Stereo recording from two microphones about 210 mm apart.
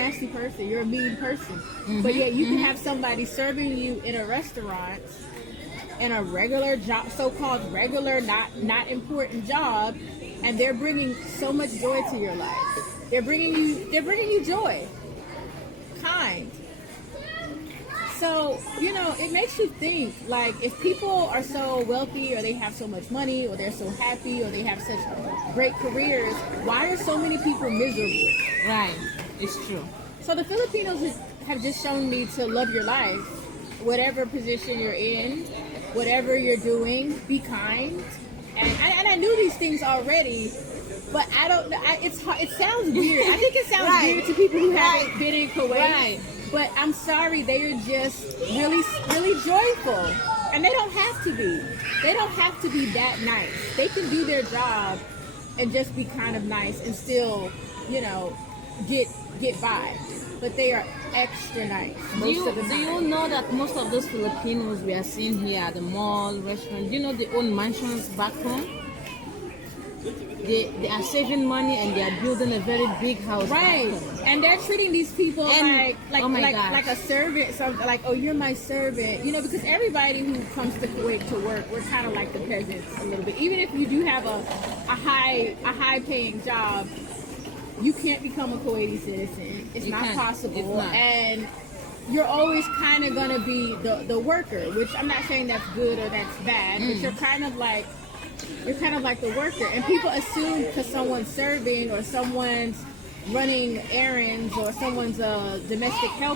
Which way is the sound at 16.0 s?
15° right (ahead or behind).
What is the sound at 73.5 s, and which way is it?
A woman's voice, 15° right (ahead or behind).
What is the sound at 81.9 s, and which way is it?
A woman's voice, 15° right (ahead or behind).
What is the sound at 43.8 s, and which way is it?
Speech, 20° left (ahead or behind).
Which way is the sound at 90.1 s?
15° right (ahead or behind).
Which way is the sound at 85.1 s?
15° right (ahead or behind).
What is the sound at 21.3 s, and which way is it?
A woman's voice, 15° right (ahead or behind).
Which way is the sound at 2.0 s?
15° right (ahead or behind).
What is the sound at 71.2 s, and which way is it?
A woman's voice, 15° left (ahead or behind).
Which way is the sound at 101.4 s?
15° right (ahead or behind).